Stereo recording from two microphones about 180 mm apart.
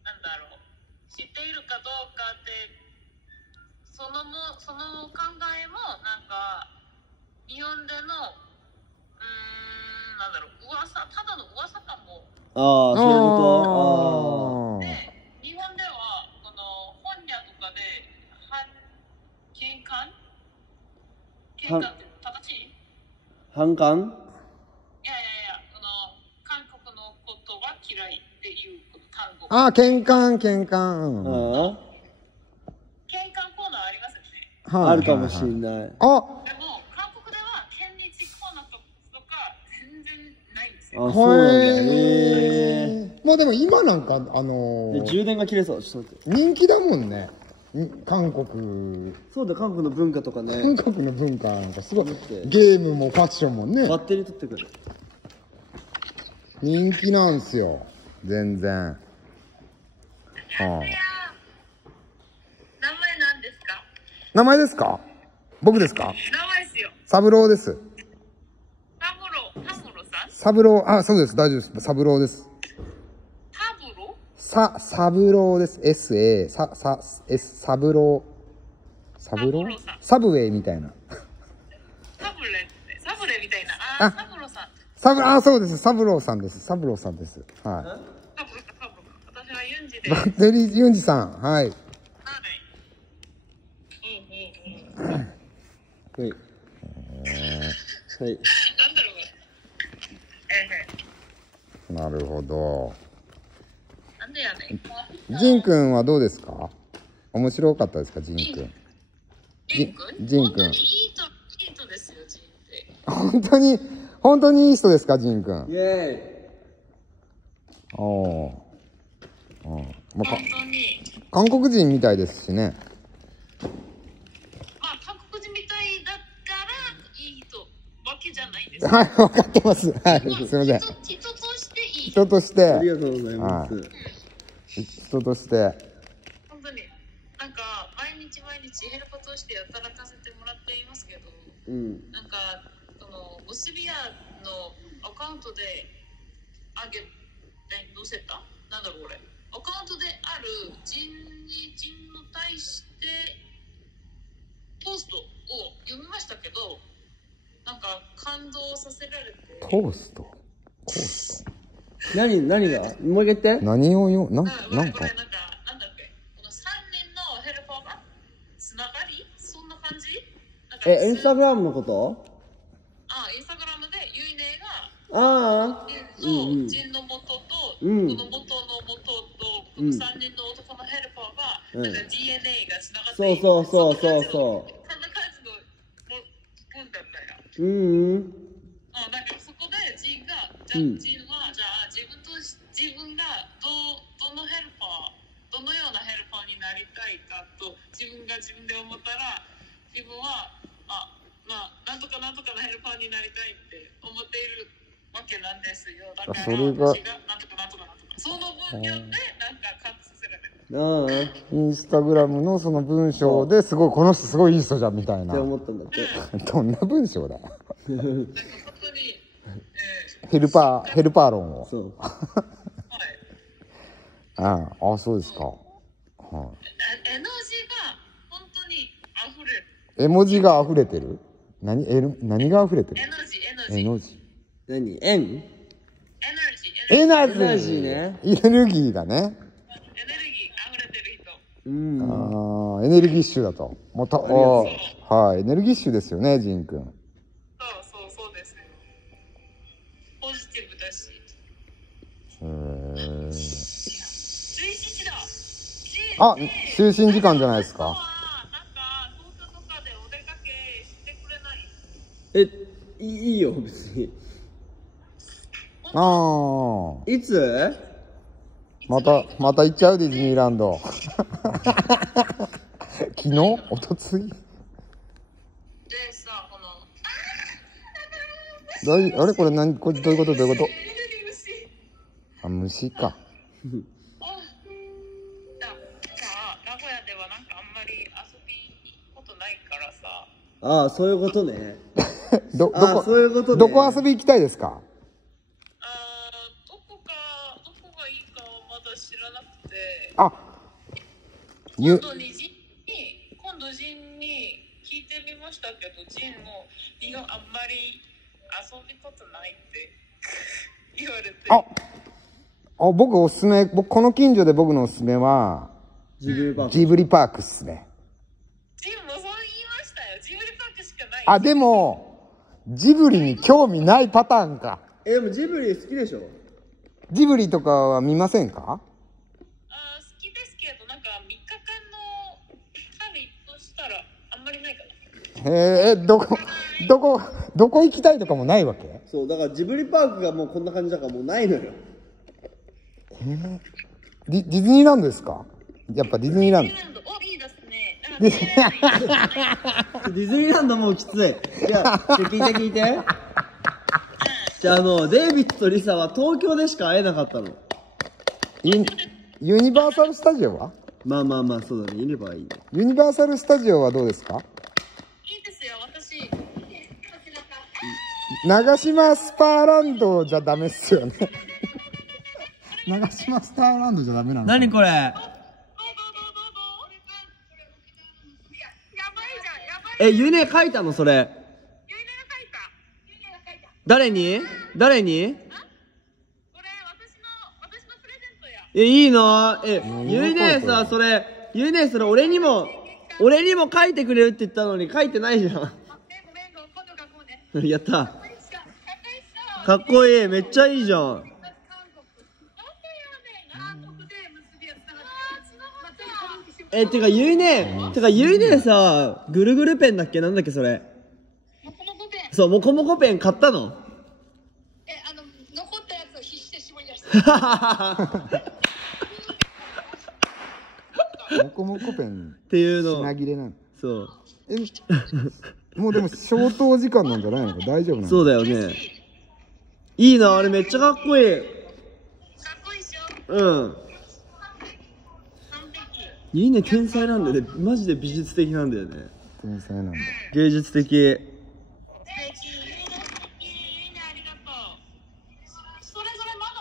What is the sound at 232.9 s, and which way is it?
A woman's voice, 20° right (ahead or behind).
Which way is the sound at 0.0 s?
25° right (ahead or behind).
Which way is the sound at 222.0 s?
10° right (ahead or behind).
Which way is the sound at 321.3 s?
10° right (ahead or behind).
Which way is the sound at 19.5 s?
25° right (ahead or behind).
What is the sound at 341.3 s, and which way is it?
A man's voice, 20° right (ahead or behind).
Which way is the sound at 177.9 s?
20° right (ahead or behind).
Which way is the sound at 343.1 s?
15° right (ahead or behind).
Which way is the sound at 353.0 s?
10° right (ahead or behind).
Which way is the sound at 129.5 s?
5° right (ahead or behind).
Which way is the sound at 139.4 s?
20° right (ahead or behind).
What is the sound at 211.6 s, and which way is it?
A man's voice, 10° right (ahead or behind).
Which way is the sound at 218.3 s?
20° right (ahead or behind).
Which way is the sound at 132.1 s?
10° right (ahead or behind).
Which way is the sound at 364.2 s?
15° left (ahead or behind).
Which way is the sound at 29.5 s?
25° right (ahead or behind).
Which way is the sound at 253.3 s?
25° right (ahead or behind).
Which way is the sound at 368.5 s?
15° left (ahead or behind).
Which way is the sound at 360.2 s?
15° left (ahead or behind).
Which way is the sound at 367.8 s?
5° right (ahead or behind).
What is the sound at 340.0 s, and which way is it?
Speech, 15° left (ahead or behind).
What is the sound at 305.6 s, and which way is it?
Speech, 20° right (ahead or behind).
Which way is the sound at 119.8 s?
5° right (ahead or behind).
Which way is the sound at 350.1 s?
15° left (ahead or behind).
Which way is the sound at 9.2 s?
25° right (ahead or behind).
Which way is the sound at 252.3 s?
20° right (ahead or behind).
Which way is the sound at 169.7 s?
20° right (ahead or behind).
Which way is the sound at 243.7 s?
20° right (ahead or behind).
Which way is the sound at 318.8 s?
20° right (ahead or behind).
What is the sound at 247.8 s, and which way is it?
Music, 20° right (ahead or behind).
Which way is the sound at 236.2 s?
20° right (ahead or behind).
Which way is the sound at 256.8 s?
10° right (ahead or behind).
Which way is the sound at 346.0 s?
15° right (ahead or behind).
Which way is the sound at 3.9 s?
25° right (ahead or behind).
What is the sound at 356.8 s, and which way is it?
Speech, 15° left (ahead or behind).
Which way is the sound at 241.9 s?
15° right (ahead or behind).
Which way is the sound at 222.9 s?
20° right (ahead or behind).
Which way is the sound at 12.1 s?
25° right (ahead or behind).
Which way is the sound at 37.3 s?
20° right (ahead or behind).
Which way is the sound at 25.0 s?
25° right (ahead or behind).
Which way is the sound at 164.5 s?
20° right (ahead or behind).